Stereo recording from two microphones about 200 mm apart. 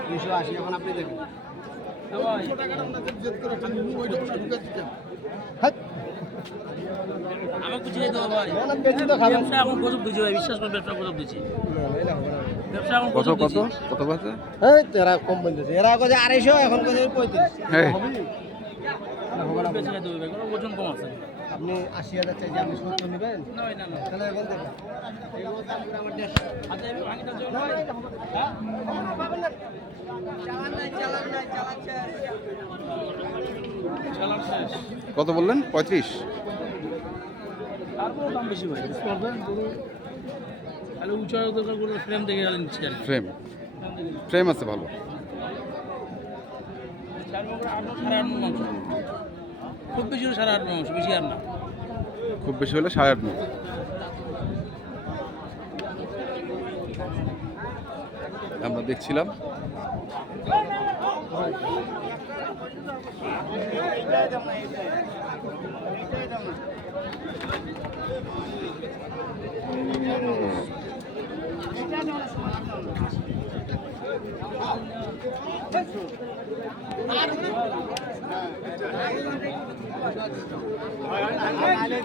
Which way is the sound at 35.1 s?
Centre (ahead or behind).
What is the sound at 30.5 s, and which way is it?
Speech, 15° right (ahead or behind).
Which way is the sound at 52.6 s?
5° left (ahead or behind).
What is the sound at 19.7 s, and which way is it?
A man's voice, 10° right (ahead or behind).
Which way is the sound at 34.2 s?
65° left (ahead or behind).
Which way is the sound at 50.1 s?
55° left (ahead or behind).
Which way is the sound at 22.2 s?
55° left (ahead or behind).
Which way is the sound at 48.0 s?
45° left (ahead or behind).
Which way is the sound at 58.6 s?
Centre (ahead or behind).